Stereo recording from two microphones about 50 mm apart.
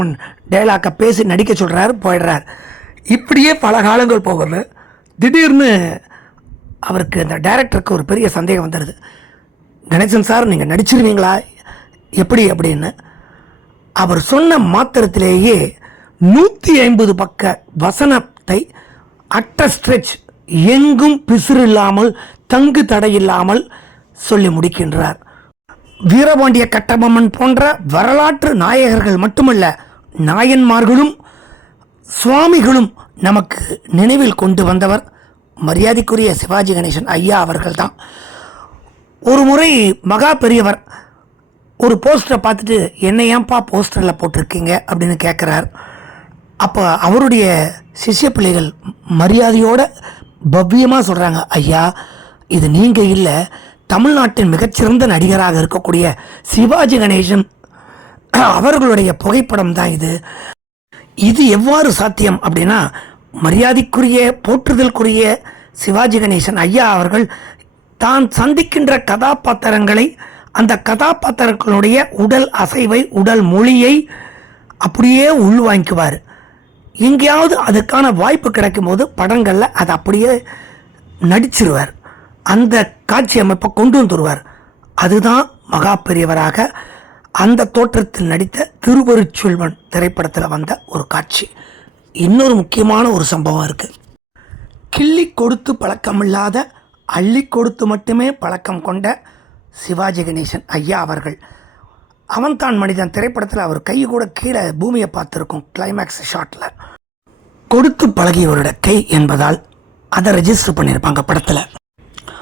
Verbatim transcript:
டைலாக்கை பேசி நடிக்க சொல்கிறாரு, போயிடுறார். இப்படியே பல காலங்கள் போகிறது. திடீர்னு அவருக்கு அந்த டைரக்டருக்கு ஒரு பெரிய சந்தேகம் வந்துடுது. கணேசன் சார் நீங்கள் நடிச்சிருவீங்களா எப்படி அப்படின்னு. அவர் சொன்ன மாத்திரத்திலேயே நூற்றி ஐம்பது பக்க வசனத்தை அட்ட ஸ்ட்ரெச் எங்கும் பிசுறு இல்லாமல் தங்கு தடையில்லாமல் சொல்லி முடிக்கின்றார். வீரபாண்டிய கட்டபொம்மன் போன்ற வரலாற்று நாயகர்கள் மட்டுமல்ல, நாயன்மார்களும் சுவாமிகளும் நமக்கு நினைவில் கொண்டு வந்தவர் மரியாதைக்குரிய சிவாஜி கணேசன் ஐயா அவர்கள்தான். ஒரு முறை மகா பெரியவர் ஒரு போஸ்டரை பார்த்துட்டு என்னை ஏன்பா போஸ்டரில் போட்டிருக்கீங்க அப்படின்னு கேட்குறார். அப்போ அவருடைய சிஷ்ய பிள்ளைகள் மரியாதையோடு பவ்யமாக சொல்கிறாங்க, ஐயா இது நீங்கள் இல்லை, தமிழ்நாட்டின் மிகச்சிறந்த நடிகராக இருக்கக்கூடிய சிவாஜி கணேசன் அவர்களுடைய புகைப்படம் தான் இது. இது எவ்வாறு சாத்தியம் அப்படின்னா, மரியாதைக்குரிய போற்றுதலுக்குரிய சிவாஜி கணேசன் ஐயா அவர்கள் தான் சந்திக்கின்ற கதாபாத்திரங்களை, அந்த கதாபாத்திரங்களுடைய உடல் அசைவை, உடல் மொழியை அப்படியே உள்வாங்கிக்குவார். எங்கேயாவது அதுக்கான வாய்ப்பு கிடைக்கும் போது படங்களில் அதை அப்படியே நடிச்சிருவார். அந்த காட்சி அமைப்பை கொண்டு வந்துடுவார். அதுதான் மகா பெரியவராக அந்த தோற்றத்தில் நடித்த திருவருட்செல்வன் திரைப்படத்தில் வந்த ஒரு காட்சி. இன்னொரு முக்கியமான ஒரு சம்பவம் இருக்குது. கிள்ளி கொடுத்து பழக்கமில்லாத அள்ளி கொடுத்து மட்டுமே பழக்கம் கொண்ட சிவாஜி கணேசன் ஐயா அவர்கள், அவன்தான் மனிதன் திரைப்படத்தில் அவர் கை கூட கீழே பூமியை பார்த்துருக்கும் கிளைமேக்ஸ் ஷாட்டில். கொடுத்து பழகியவரோட கை என்பதால் அதை ரெஜிஸ்டர் பண்ணியிருப்பாங்க படத்தில்.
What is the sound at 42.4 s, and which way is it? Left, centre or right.
Speech, right.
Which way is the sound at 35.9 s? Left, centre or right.
Right.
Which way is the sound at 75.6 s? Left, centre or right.
Right.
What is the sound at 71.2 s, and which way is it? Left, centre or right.
A woman's voice, right.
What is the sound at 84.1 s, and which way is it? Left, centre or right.
Speech, right.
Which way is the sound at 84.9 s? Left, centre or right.
Right.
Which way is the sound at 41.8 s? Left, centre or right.
Right.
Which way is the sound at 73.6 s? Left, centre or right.
Right.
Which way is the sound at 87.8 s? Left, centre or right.
Right.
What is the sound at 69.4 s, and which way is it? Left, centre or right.
Speech, right.